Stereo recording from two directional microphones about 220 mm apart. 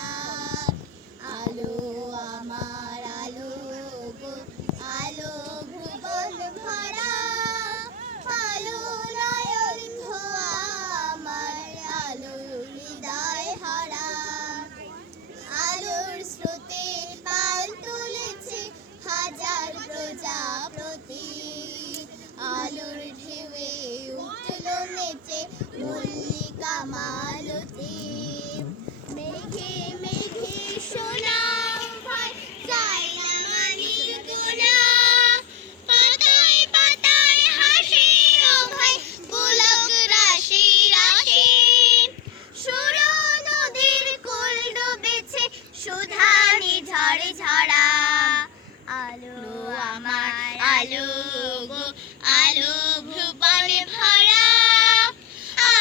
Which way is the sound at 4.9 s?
10° right (ahead or behind).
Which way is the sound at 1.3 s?
15° right (ahead or behind).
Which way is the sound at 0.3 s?
15° right (ahead or behind).